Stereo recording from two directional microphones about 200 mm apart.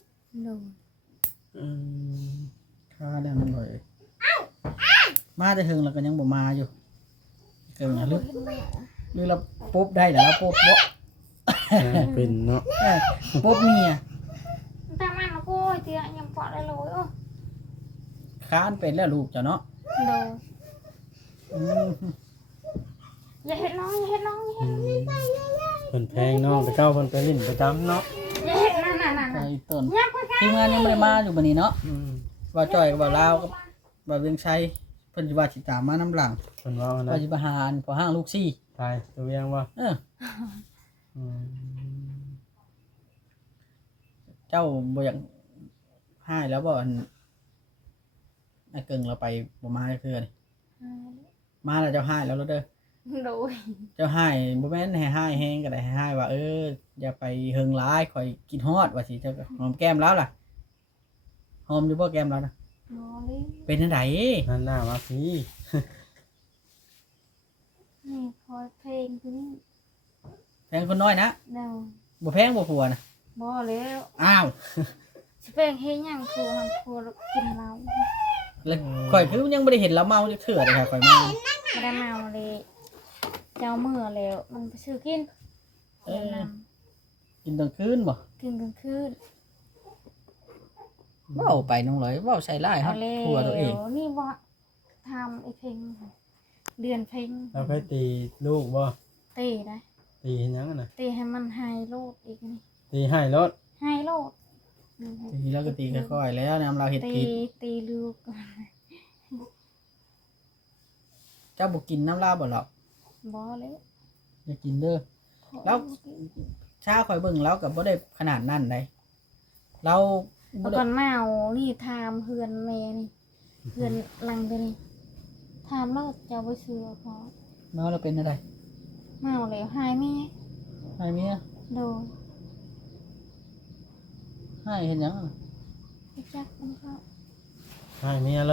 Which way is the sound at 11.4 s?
30° right (ahead or behind).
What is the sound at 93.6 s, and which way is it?
Speech, 10° left (ahead or behind).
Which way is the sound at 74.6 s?
20° left (ahead or behind).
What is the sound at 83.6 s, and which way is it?
Speech, 10° left (ahead or behind).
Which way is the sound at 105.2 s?
35° right (ahead or behind).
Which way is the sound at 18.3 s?
30° right (ahead or behind).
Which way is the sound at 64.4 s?
15° left (ahead or behind).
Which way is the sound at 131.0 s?
25° right (ahead or behind).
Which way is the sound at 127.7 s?
20° right (ahead or behind).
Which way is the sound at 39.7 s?
30° right (ahead or behind).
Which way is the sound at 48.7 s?
35° right (ahead or behind).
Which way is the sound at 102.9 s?
25° left (ahead or behind).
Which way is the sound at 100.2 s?
25° left (ahead or behind).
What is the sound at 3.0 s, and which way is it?
Speech, 30° right (ahead or behind).